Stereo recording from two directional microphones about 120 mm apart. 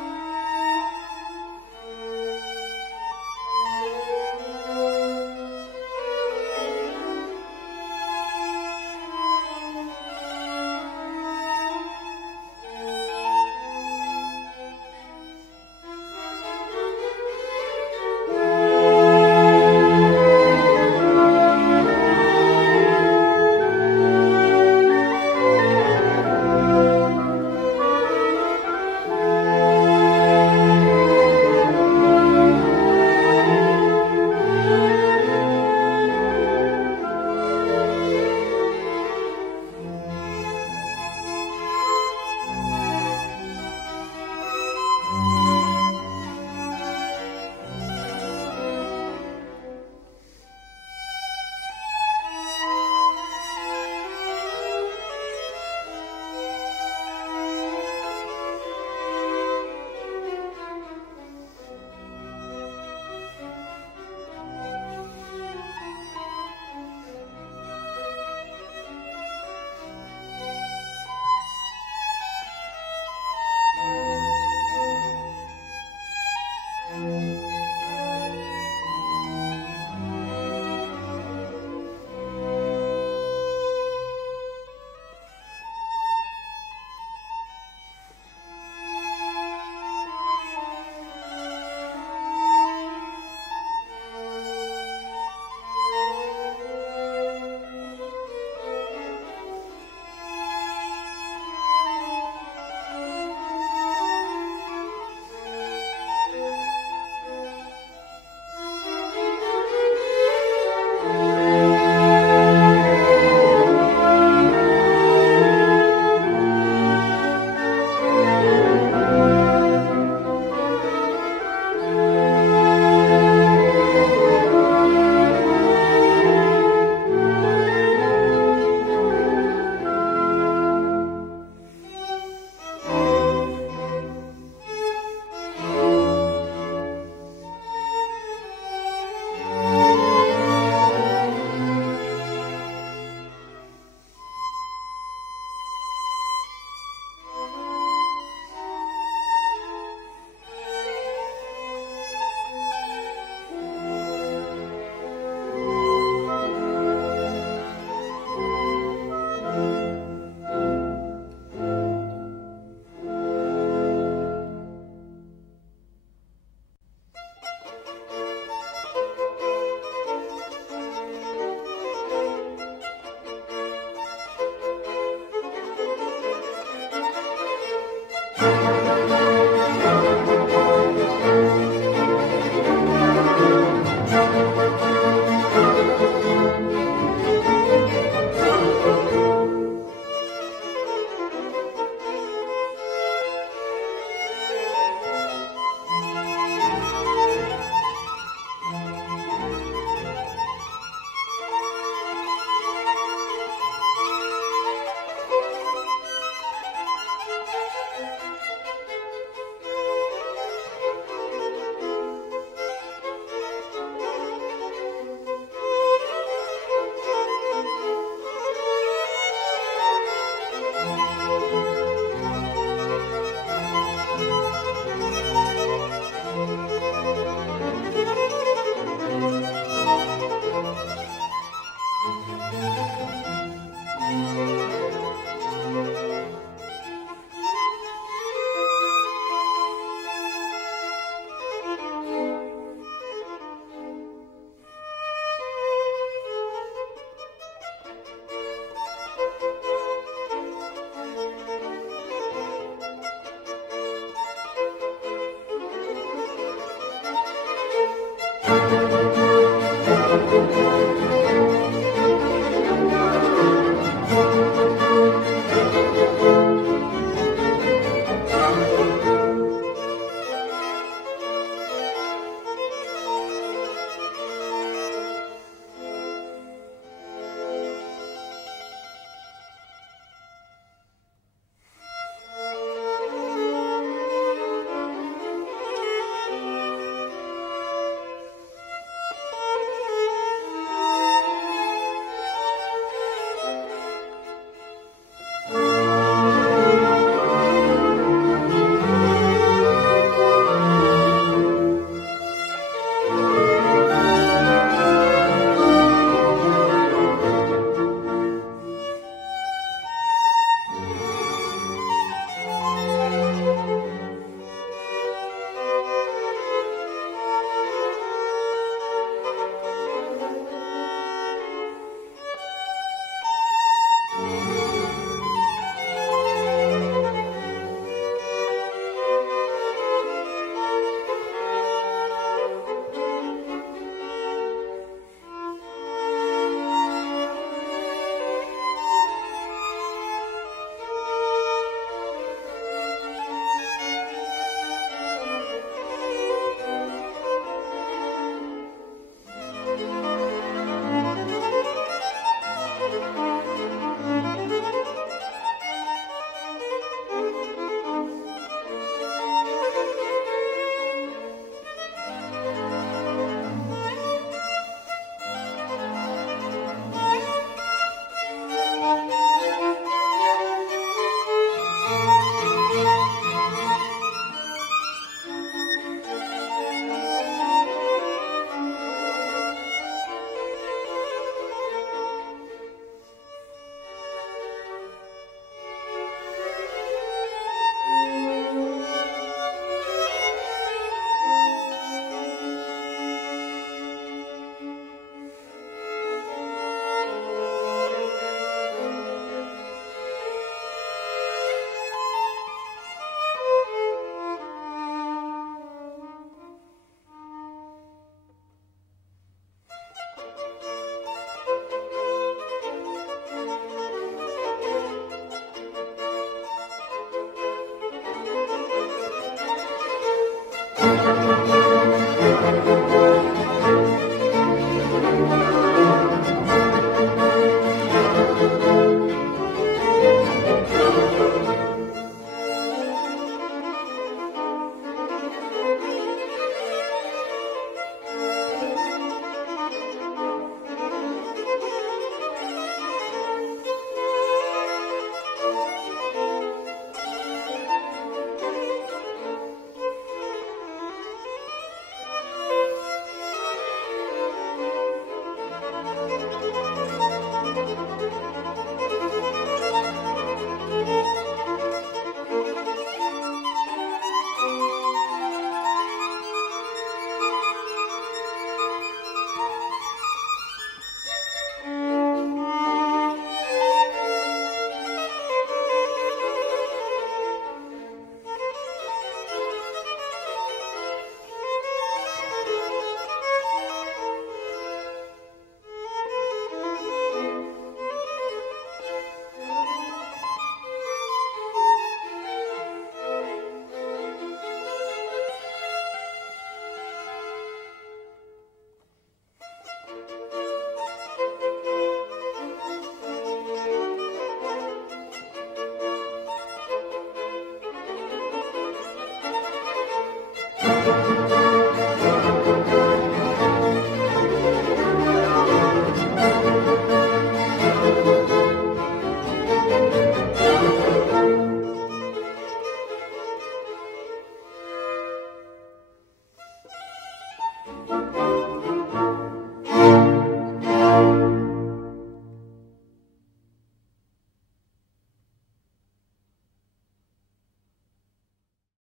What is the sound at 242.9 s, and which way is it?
Violin, 25° left (ahead or behind).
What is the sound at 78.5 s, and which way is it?
Violin, 25° left (ahead or behind).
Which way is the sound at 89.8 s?
25° left (ahead or behind).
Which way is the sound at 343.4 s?
25° left (ahead or behind).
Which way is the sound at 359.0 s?
20° left (ahead or behind).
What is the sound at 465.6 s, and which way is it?
Music, 20° left (ahead or behind).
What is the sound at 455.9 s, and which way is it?
Music, 20° left (ahead or behind).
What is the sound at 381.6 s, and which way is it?
Music, 25° left (ahead or behind).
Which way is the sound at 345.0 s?
15° left (ahead or behind).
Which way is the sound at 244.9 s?
20° left (ahead or behind).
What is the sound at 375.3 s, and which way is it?
Violin, 25° left (ahead or behind).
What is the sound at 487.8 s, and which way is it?
Music, 20° left (ahead or behind).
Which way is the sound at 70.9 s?
20° left (ahead or behind).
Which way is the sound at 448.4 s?
20° left (ahead or behind).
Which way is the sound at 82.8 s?
25° left (ahead or behind).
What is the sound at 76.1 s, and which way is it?
Violin, 25° left (ahead or behind).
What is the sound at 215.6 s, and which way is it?
Music, 25° left (ahead or behind).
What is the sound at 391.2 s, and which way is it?
Violin, 20° left (ahead or behind).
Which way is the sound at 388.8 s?
20° left (ahead or behind).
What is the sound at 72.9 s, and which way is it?
Music, 25° left (ahead or behind).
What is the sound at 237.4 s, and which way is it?
Music, 25° left (ahead or behind).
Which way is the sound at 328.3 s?
25° left (ahead or behind).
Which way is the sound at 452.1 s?
15° left (ahead or behind).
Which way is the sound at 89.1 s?
25° left (ahead or behind).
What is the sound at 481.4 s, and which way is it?
Violin, 20° left (ahead or behind).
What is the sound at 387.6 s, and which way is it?
Violin, 25° left (ahead or behind).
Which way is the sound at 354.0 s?
20° left (ahead or behind).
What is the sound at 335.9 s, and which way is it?
Music, 20° left (ahead or behind).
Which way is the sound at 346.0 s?
20° left (ahead or behind).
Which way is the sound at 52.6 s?
20° left (ahead or behind).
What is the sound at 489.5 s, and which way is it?
Violin, 25° left (ahead or behind).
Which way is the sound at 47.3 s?
25° left (ahead or behind).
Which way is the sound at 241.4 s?
25° left (ahead or behind).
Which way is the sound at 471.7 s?
20° left (ahead or behind).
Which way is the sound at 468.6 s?
25° left (ahead or behind).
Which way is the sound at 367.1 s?
20° left (ahead or behind).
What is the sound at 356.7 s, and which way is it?
Violin, 20° left (ahead or behind).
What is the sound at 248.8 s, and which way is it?
Violin, 25° left (ahead or behind).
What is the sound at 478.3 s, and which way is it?
Music, 20° left (ahead or behind).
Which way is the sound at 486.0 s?
20° left (ahead or behind).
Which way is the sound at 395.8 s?
20° left (ahead or behind).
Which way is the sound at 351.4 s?
20° left (ahead or behind).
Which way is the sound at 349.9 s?
25° left (ahead or behind).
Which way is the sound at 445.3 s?
20° left (ahead or behind).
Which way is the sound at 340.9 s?
25° left (ahead or behind).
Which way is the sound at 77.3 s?
25° left (ahead or behind).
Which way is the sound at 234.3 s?
25° left (ahead or behind).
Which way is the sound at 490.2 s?
25° left (ahead or behind).